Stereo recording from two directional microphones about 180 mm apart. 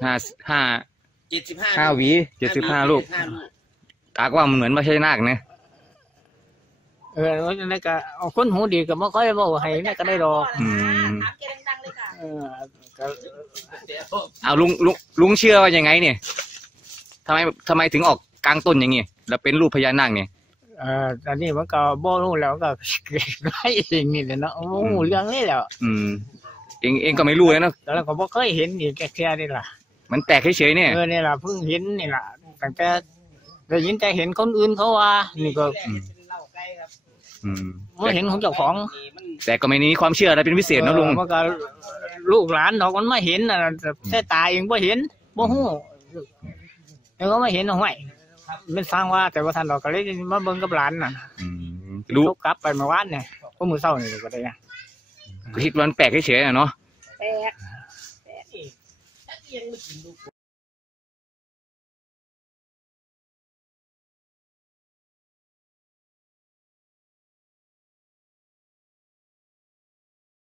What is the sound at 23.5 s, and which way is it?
Speech, centre (ahead or behind).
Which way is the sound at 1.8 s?
10° left (ahead or behind).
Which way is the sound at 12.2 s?
Centre (ahead or behind).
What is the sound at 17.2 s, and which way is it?
Speech, centre (ahead or behind).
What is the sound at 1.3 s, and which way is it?
Speech, 30° left (ahead or behind).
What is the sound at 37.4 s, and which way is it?
Speech, centre (ahead or behind).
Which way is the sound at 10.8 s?
30° right (ahead or behind).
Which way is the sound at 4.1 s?
Centre (ahead or behind).